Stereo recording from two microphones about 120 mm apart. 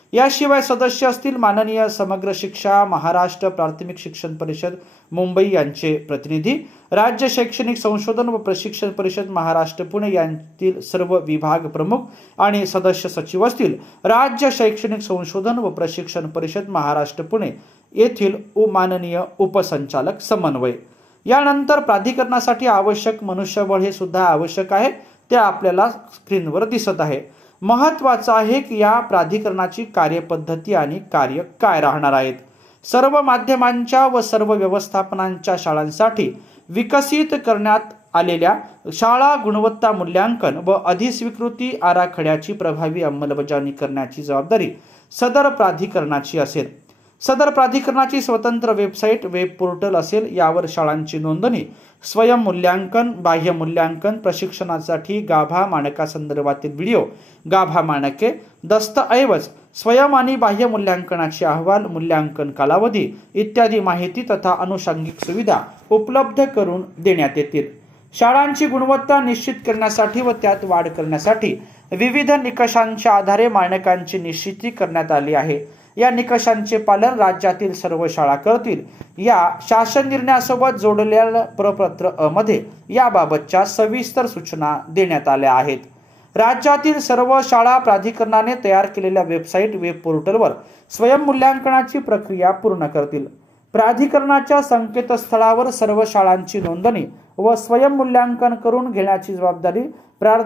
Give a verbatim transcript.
याशिवाय सदस्य असतील माननीय समग्र शिक्षा महाराष्ट्र प्राथमिक शिक्षण परिषद मुंबई यांचे प्रतिनिधी, राज्य शैक्षणिक संशोधन व प्रशिक्षण परिषद महाराष्ट्र पुणे यांतील सर्व विभाग प्रमुख आणि सदस्य सचिव असतील, राज्य शैक्षणिक संशोधन व प्रशिक्षण परिषद महाराष्ट्र पुणे येथील माननीय उपसंचालक समन्वय। यानंतर प्राधिकरणासाठी आवश्यक मनुष्यबळ हे सुद्धा आवश्यक आहे, ते आपल्याला स्क्रीनवर दिसत आहे। महत्त्वाचं आहे की या प्राधिकरणाची कार्यपद्धती आणि कार्य काय राहणार आहेत। सर्व माध्यमांच्या व सर्व व्यवस्थापनांच्या शाळांसाठी विकसित करण्यात आलेल्या शाळा गुणवत्ता मूल्यांकन व अधिस्वीकृती आराखड्याची प्रभावी अंमलबजावणी करण्याची जबाबदारी सदर प्राधिकरणाची असेल। सदर प्राधिकरणाची स्वतंत्र वेबसाईट वेब पोर्टल असेल, यावर शाळांची नोंदणी, स्वयं मूल्यांकन, बाह्य मूल्यांकन, प्रशिक्षणासाठी गाभा मानकासंदर्भातील व्हिडिओ, गाभा मानके, दस्तऐवज, स्वयं आणि बाह्य मूल्यांकनाचे अहवाल, मूल्यांकन कालावधी इत्यादी माहिती तथा अनुषंगिक सुविधा उपलब्ध करून देण्यात येतील। शाळांची गुणवत्ता निश्चित करण्यासाठी व त्यात वाढ करण्यासाठी विविध निकषांच्या आधारे मानकांची निश्चिती करण्यात आली आहे। या निकषांचे पालन राज्यातील सर्व शाळा करतील। या शासन निर्णयासोबत जोडलेल्या प्रपत्र अ मध्ये याबाबतच्या सविस्तर सूचना देण्यात आल्या आहेत। राज्यातील सर्व शाळा प्राधिकरणाने तयार केलेल्या वेबसाईट वेब पोर्टलवर स्वयं मूल्यांकनाची प्रक्रिया पूर्ण करतील। प्राधिकरणाच्या संकेतस्थळावर सर्व शाळांची नोंदणी व स्वयं मूल्यांकन करून घेण्याची जबाबदारी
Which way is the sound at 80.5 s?
20° left (ahead or behind).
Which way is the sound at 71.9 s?
10° left (ahead or behind).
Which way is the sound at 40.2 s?
10° left (ahead or behind).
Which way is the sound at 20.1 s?
15° left (ahead or behind).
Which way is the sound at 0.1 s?
15° left (ahead or behind).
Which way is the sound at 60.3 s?
15° left (ahead or behind).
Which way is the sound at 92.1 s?
25° left (ahead or behind).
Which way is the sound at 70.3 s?
45° left (ahead or behind).